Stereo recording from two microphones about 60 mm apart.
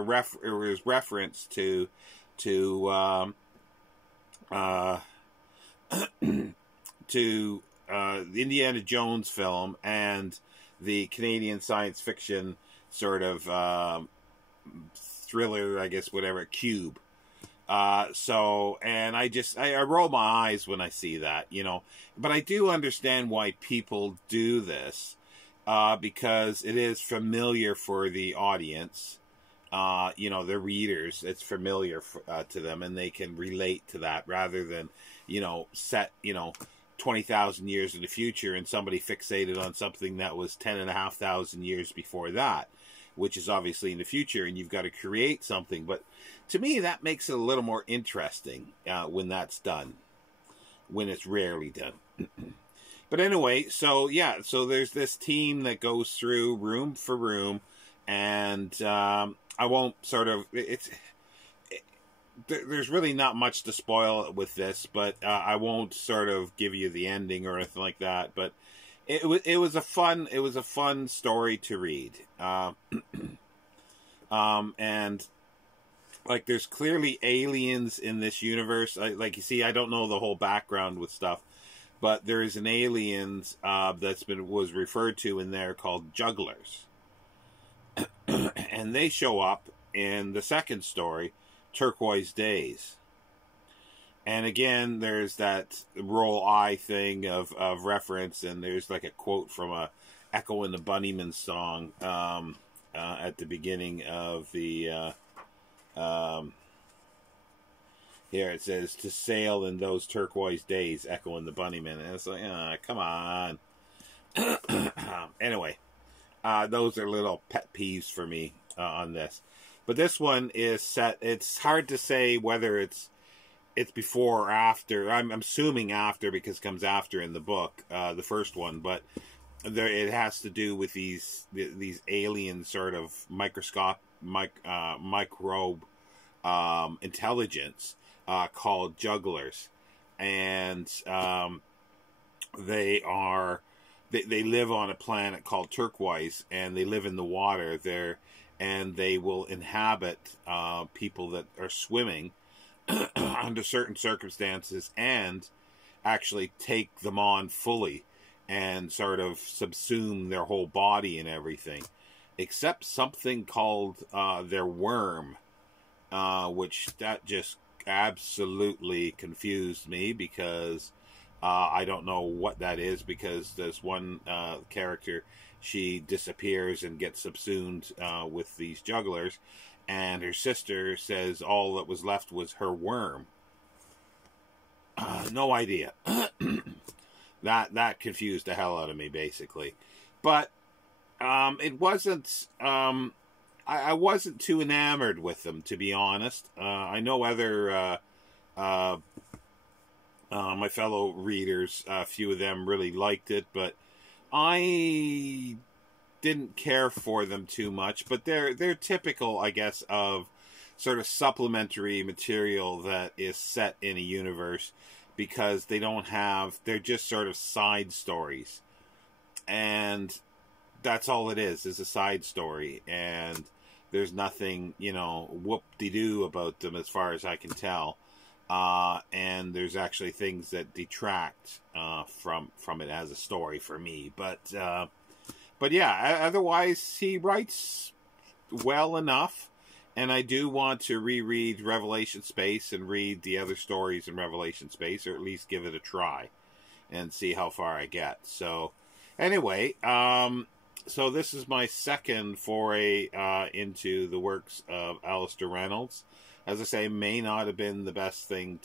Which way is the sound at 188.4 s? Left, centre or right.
Centre.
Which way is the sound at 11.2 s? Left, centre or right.
Right.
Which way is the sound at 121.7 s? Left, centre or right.
Right.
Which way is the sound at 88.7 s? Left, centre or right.
Right.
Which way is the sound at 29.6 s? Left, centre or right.
Right.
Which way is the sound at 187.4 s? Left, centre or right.
Centre.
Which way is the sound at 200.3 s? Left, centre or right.
Right.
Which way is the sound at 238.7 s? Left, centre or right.
Right.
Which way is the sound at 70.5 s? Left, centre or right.
Right.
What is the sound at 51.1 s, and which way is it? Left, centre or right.
Speech, right.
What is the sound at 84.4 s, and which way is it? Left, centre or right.
Speech, right.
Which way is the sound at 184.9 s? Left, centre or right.
Right.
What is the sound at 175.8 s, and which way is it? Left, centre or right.
Speech, right.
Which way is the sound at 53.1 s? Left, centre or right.
Right.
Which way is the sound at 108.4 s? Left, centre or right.
Right.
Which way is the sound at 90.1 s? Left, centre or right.
Centre.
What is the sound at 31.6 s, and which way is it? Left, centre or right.
Speech, right.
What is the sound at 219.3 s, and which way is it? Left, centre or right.
A man's voice, right.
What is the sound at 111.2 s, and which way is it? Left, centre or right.
Speech, centre.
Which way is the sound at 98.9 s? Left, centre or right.
Right.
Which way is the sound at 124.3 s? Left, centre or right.
Centre.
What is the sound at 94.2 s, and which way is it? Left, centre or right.
Speech, right.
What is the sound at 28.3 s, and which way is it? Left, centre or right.
Speech, centre.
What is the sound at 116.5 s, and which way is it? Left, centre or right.
Speech, centre.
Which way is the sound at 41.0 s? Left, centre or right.
Right.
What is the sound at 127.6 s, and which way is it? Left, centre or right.
Speech, right.